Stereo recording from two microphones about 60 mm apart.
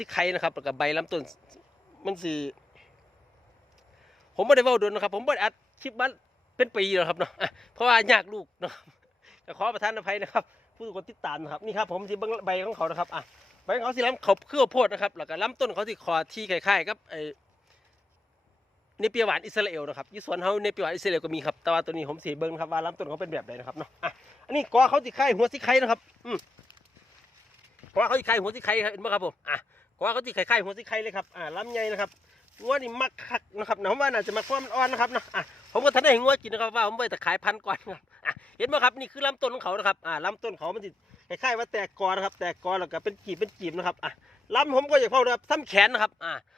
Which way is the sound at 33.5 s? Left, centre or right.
Centre.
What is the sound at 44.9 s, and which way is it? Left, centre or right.
Speech, centre.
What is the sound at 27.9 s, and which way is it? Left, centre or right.
Speech, left.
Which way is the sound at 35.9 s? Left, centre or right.
Left.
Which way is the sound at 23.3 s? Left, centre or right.
Right.